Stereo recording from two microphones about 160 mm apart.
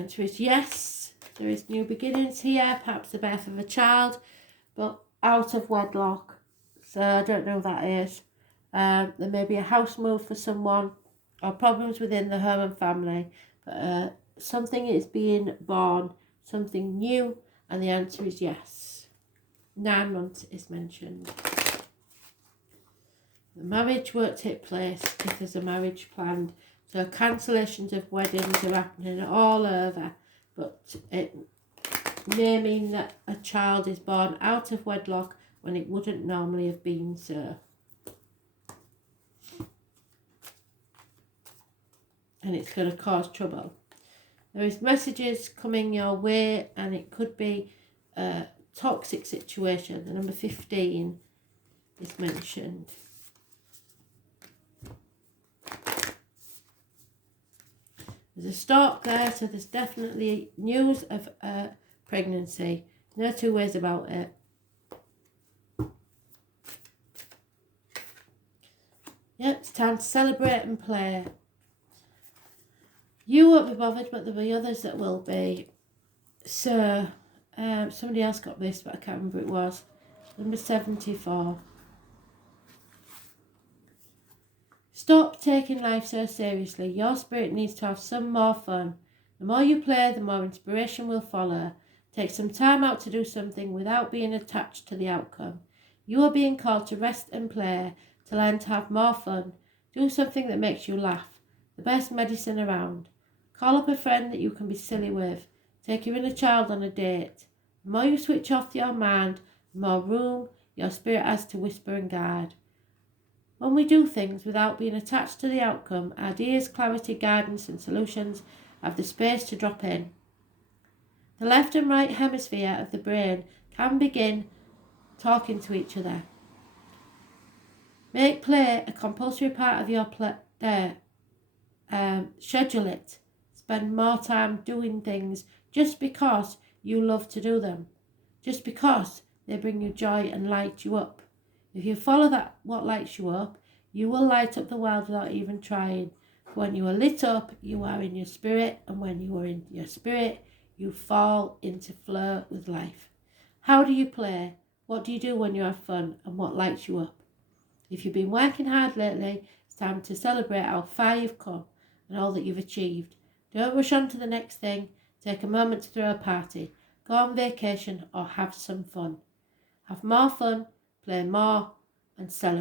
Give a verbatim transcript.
answer is yes, there is new beginnings here, perhaps the birth of a child, but out of wedlock. So I don't know who that is. Um, there may be a house move for someone, or problems within the home and family. But uh, something is being born, something new, and the answer is yes. Nine months is mentioned. The marriage won't take place if there's a marriage planned. So cancellations of weddings are happening all over, but it may mean that a child is born out of wedlock when it wouldn't normally have been so. And it's going to cause trouble. There is messages coming your way, and it could be a toxic situation. The number fifteen is mentioned. There's a stalk there, so there's definitely news of uh, pregnancy. No two ways about it. Yep, it's time to celebrate and play. You won't be bothered, but there'll be others that will be. So, um, somebody else got this, but I can't remember who it was. Number seventy-four. Stop taking life so seriously. Your spirit needs to have some more fun. The more you play, the more inspiration will follow. Take some time out to do something without being attached to the outcome. You are being called to rest and play, to learn to have more fun. Do something that makes you laugh. The best medicine around. Call up a friend that you can be silly with. Take your inner child on a date. The more you switch off your mind, the more room your spirit has to whisper and guide. When we do things without being attached to the outcome, ideas, clarity, guidance and solutions have the space to drop in. The left and right hemisphere of the brain can begin talking to each other. Make play a compulsory part of your play. Uh, um, schedule it. Spend more time doing things just because you love to do them. Just because they bring you joy and light you up. If you follow that, what lights you up, you will light up the world without even trying. When you are lit up, you are in your spirit, and when you are in your spirit, you fall into flow with life. How do you play? What do you do when you have fun, and what lights you up? If you've been working hard lately, it's time to celebrate how far you've come and all that you've achieved. Don't rush on to the next thing. Take a moment to throw a party, go on vacation, or have some fun. Have more fun, play more, and celebrate.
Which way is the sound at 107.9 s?
40° right (ahead or behind).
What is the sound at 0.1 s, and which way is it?
Speech, 45° right (ahead or behind).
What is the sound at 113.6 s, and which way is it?
Speech, 45° right (ahead or behind).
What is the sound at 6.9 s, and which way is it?
Speech, 40° right (ahead or behind).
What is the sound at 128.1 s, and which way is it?
Speech, 45° right (ahead or behind).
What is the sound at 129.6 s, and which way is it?
Speech, 45° right (ahead or behind).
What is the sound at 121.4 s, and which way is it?
Speech, 45° right (ahead or behind).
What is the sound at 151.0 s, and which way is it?
A woman's voice, 45° right (ahead or behind).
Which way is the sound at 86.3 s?
45° right (ahead or behind).